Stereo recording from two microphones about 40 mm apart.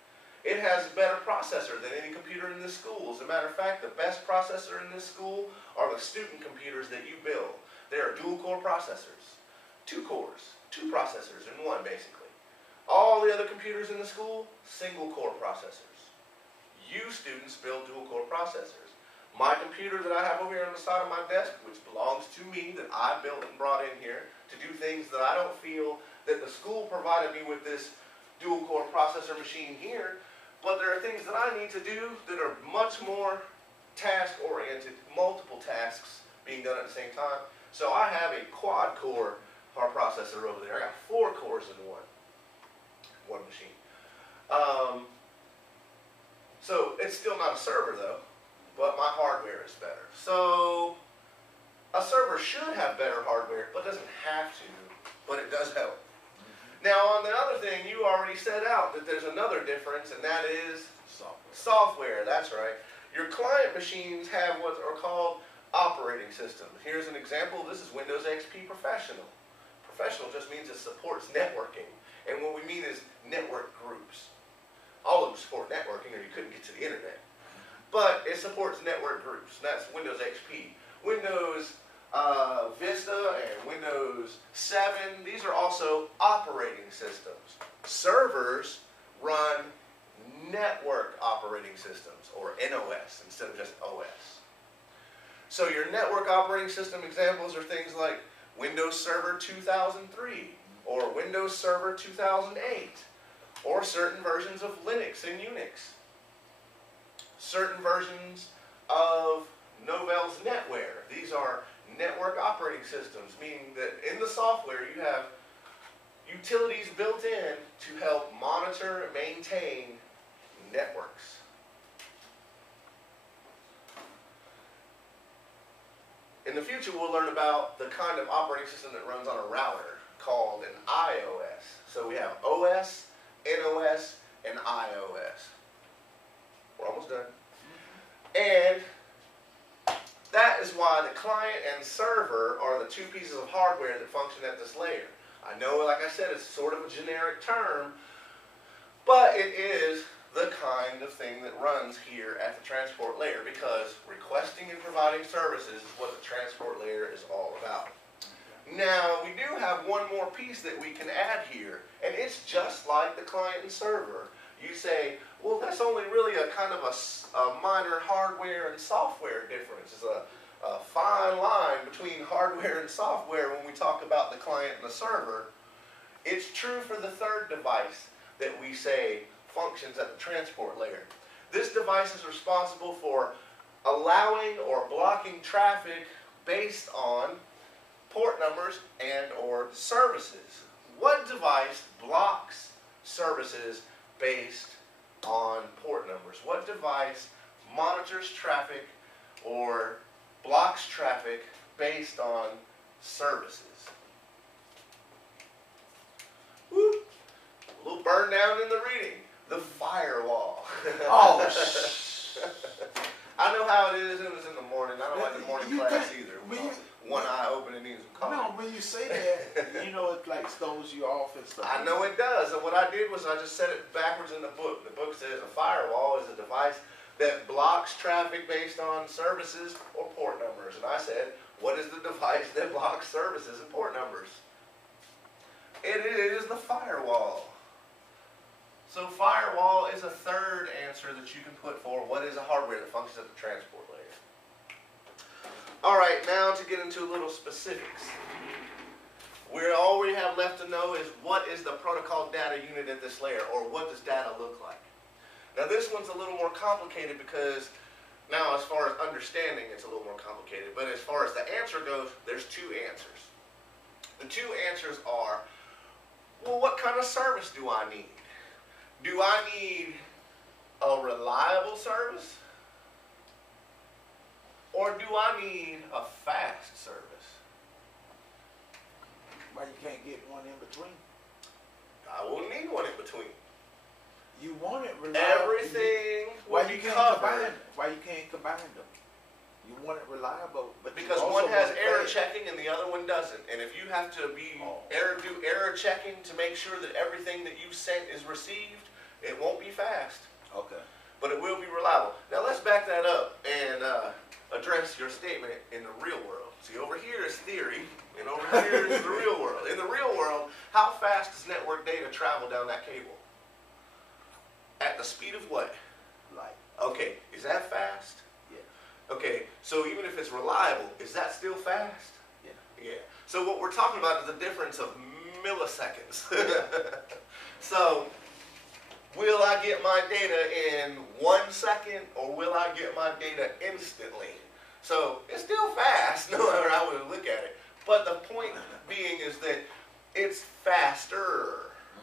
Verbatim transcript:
It has a better processor than any computer in this school. As a matter of fact, the best processor in this school are the student computers that you build. They are dual-core processors. Two cores, two processors in one, basically. All the other computers in the school, single-core processors. You students build dual-core processors. My computer that I have over here on the side of my desk, which belongs to me, that I built and brought in here to do things that I don't feel that the school provided me with this dual-core processor machine here, but there are things that I need to do that are much more task-oriented, multiple tasks being done at the same time. So I have a quad-core processor over there. I got four cores in one, one machine. Um, so it's still not a server though, but my hardware is better. So a server should have better hardware, but doesn't have to, but it does help. Now, on the other thing, you already set out that there's another difference, and that is software. Software, that's right. Your client machines have what are called operating systems. Here's an example. This is Windows X P Professional. Professional just means it supports networking. And what we mean is network groups. All of them support networking, or you couldn't get to the internet. But it supports network groups. That's Windows X P. Windows Uh, Vista and Windows seven, these are also operating systems. Servers run network operating systems, or N O S, instead of just O S. So your network operating system examples are things like Windows Server two thousand three, or Windows Server two thousand eight, or certain versions of Linux and Unix. Certain versions of Novell's NetWare. These are network operating systems, meaning that in the software you have utilities built in to help monitor and maintain networks. In the future we'll learn about the kind of operating system that runs on a router called an I O S. So we have O S, N O S, and I O S. We're almost done. And that is why the client and server are the two pieces of hardware that function at this layer. I know, like I said, it's sort of a generic term, but it is the kind of thing that runs here at the transport layer, because requesting and providing services is what the transport layer is all about. Now, we do have one more piece that we can add here, and it's just like the client and server. You say, well, that's only really a kind of a, a minor hardware and software difference. It's a, a fine line between hardware and software when we talk about the client and the server. It's true for the third device that we say functions at the transport layer. This device is responsible for allowing or blocking traffic based on port numbers and or services. What device blocks services based on port numbers? What device monitors traffic or blocks traffic based on services? Woo. A little burn down in the reading. The firewall. Oh, I know how it is when it's in the morning. I don't like the morning you class think, either. You, One eye open and needs some coffee. No, when you say that, you know it like throws you off and stuff. I know it does. And what I did was I just said it backwards in the book. The book says a firewall is a device that blocks traffic based on services or port numbers. And I said, what is the device that blocks services and port numbers? It is the firewall. So firewall is a third answer that you can put for what is a hardware that functions at the transport layer. Alright, now to get into a little specifics. We're all we have left to know is what is the protocol data unit at this layer, or what does data look like. Now this one's a little more complicated because now as far as understanding it's a little more complicated, but as far as the answer goes, there's two answers. The two answers are, well, what kind of service do I need? Do I need a reliable service? Or do I need a fast service? Why you can't get one in between? I won't need one in between. You want it reliable. Everything will be covered. Why you can't combine them? You want it reliable, but because one has error checking and the other one doesn't. And if you have to be oh. error do error checking to make sure that everything that you sent is received, it won't be fast. Okay. But it will be reliable. Now let's back that up and uh, address your statement in the real world. See, over here is theory, and over here is the real world. In the real world, how fast does network data travel down that cable? At the speed of what? Light. Okay, is that fast? Yeah. Okay, so even if it's reliable, is that still fast? Yeah. Yeah. So what we're talking about is the difference of milliseconds. So, will I get my data in one second, or will I get my data instantly? So it's still fast, no matter how we look at it. But the point being is that it's faster.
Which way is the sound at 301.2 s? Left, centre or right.
Centre.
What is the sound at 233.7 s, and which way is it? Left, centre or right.
Speech, centre.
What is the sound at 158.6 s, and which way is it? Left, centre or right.
Speech, centre.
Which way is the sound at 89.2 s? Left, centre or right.
Centre.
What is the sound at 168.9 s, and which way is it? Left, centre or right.
Speech, centre.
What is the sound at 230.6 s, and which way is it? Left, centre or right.
A man's voice, centre.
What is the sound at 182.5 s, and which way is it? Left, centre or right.
Speech, centre.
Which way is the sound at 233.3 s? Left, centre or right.
Centre.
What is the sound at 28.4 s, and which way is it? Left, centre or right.
A man's voice, left.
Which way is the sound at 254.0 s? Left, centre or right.
Centre.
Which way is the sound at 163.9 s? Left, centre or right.
Centre.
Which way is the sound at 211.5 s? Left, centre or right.
Centre.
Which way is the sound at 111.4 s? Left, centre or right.
Centre.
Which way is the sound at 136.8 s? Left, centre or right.
Centre.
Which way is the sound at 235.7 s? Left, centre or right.
Centre.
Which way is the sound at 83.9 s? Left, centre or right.
Centre.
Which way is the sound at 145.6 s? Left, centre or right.
Centre.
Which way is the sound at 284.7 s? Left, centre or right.
Centre.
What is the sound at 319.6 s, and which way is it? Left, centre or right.
Speech, centre.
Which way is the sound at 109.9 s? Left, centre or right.
Centre.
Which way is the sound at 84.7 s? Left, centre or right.
Centre.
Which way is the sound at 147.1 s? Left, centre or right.
Centre.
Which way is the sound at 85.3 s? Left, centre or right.
Centre.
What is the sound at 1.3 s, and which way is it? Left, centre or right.
Speech, left.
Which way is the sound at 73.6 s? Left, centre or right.
Centre.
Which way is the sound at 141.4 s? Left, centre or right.
Centre.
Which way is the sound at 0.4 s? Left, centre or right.
Centre.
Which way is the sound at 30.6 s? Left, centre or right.
Left.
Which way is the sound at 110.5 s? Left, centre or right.
Centre.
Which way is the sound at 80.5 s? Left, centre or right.
Centre.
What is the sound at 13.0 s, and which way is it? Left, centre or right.
Speech, centre.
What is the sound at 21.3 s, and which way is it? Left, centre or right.
Speech, centre.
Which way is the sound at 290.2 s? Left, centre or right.
Centre.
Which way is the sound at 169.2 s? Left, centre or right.
Centre.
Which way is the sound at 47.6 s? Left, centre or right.
Centre.